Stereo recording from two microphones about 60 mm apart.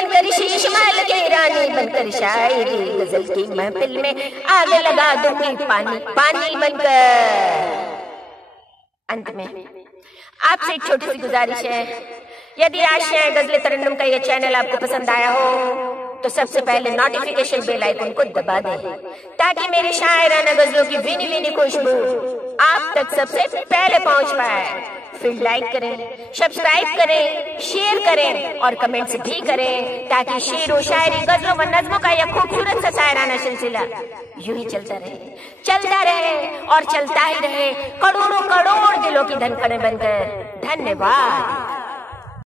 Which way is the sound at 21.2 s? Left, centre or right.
Left.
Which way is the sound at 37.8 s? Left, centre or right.
Left.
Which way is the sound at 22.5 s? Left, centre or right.
Centre.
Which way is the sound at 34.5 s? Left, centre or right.
Centre.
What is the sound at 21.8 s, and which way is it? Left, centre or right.
Speech, left.